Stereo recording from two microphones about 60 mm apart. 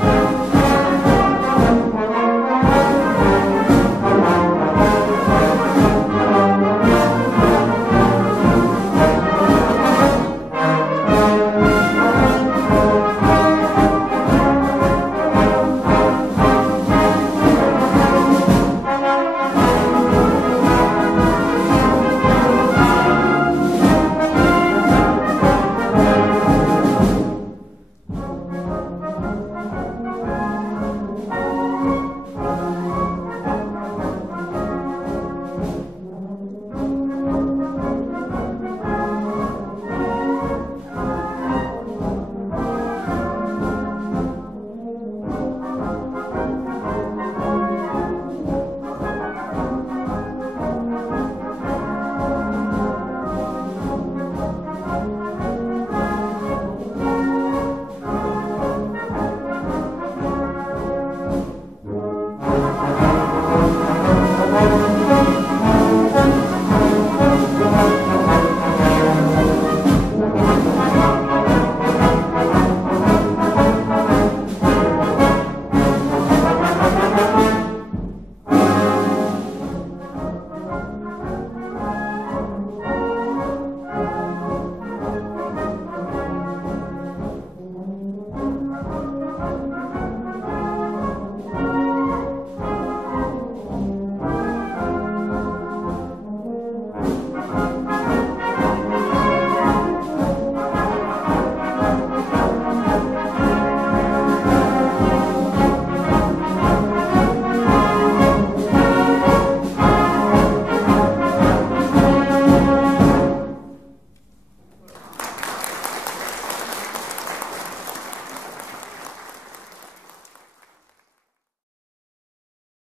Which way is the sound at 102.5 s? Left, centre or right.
Centre.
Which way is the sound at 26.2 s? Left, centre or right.
Centre.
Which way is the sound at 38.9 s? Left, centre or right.
Centre.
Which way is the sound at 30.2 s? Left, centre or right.
Centre.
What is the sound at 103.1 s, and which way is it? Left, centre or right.
Brass instrument, centre.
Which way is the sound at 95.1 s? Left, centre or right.
Centre.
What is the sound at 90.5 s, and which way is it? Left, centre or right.
Music, centre.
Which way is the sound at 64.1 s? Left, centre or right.
Centre.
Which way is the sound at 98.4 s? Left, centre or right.
Centre.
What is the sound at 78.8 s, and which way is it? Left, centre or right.
Music, centre.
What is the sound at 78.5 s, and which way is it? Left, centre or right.
Music, centre.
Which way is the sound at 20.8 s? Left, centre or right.
Centre.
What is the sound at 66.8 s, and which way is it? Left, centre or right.
Music, centre.